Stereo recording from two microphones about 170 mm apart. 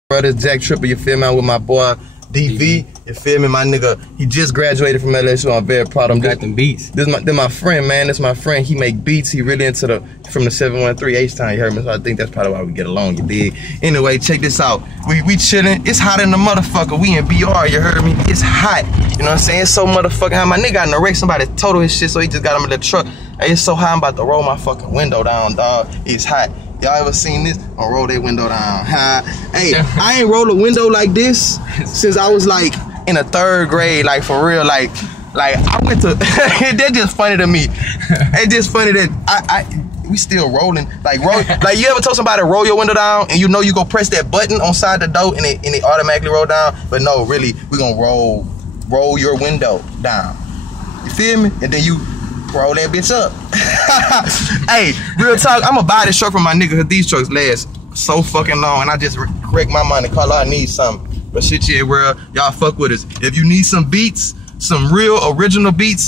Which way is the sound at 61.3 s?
10° left (ahead or behind).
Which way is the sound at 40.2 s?
45° left (ahead or behind).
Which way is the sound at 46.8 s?
15° left (ahead or behind).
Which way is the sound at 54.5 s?
Centre (ahead or behind).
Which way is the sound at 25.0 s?
40° left (ahead or behind).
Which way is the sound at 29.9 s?
40° left (ahead or behind).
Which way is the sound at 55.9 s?
Centre (ahead or behind).